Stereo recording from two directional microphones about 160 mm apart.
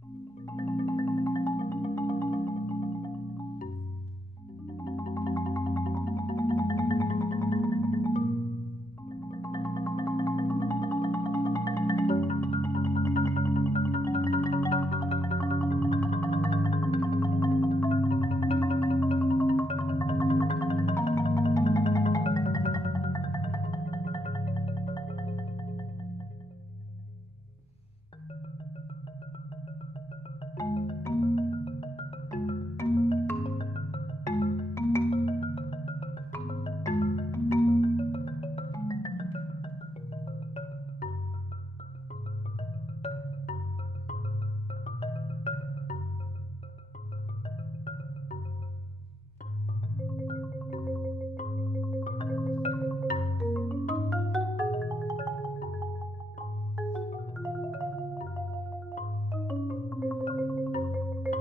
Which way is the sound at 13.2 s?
15° left (ahead or behind).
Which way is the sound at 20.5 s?
30° left (ahead or behind).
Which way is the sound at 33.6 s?
35° left (ahead or behind).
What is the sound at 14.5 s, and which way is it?
Marimba, 40° left (ahead or behind).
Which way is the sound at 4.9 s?
20° left (ahead or behind).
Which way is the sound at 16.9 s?
30° left (ahead or behind).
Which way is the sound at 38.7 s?
25° left (ahead or behind).